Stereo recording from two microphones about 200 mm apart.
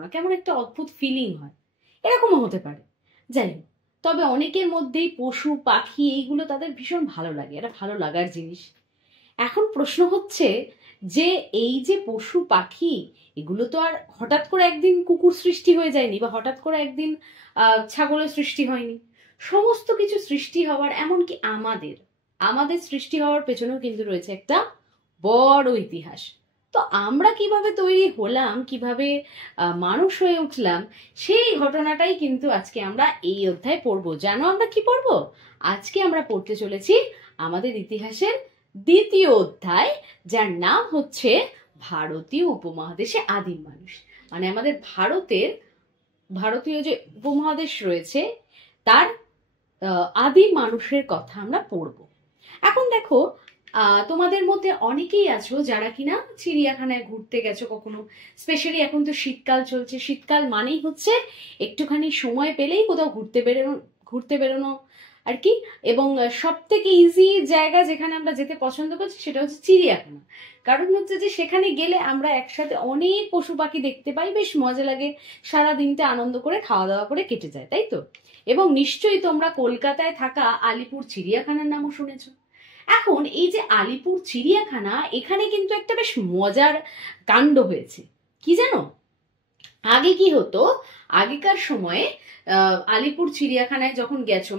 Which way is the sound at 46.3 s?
35° right (ahead or behind).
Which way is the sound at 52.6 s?
30° right (ahead or behind).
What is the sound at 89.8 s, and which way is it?
A woman's voice, 30° right (ahead or behind).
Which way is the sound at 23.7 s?
30° right (ahead or behind).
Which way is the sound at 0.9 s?
35° right (ahead or behind).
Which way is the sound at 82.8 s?
40° right (ahead or behind).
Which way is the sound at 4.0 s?
30° right (ahead or behind).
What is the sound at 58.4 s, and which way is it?
A woman's voice, 40° right (ahead or behind).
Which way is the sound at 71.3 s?
35° right (ahead or behind).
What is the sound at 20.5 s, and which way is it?
A woman's voice, 40° right (ahead or behind).